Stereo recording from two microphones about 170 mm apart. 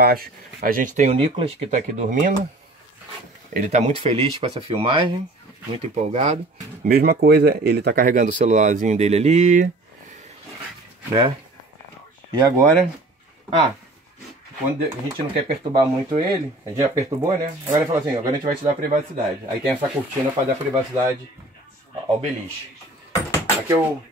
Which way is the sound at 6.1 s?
45° right (ahead or behind).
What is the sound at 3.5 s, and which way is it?
Speech, 45° right (ahead or behind).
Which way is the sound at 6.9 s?
65° right (ahead or behind).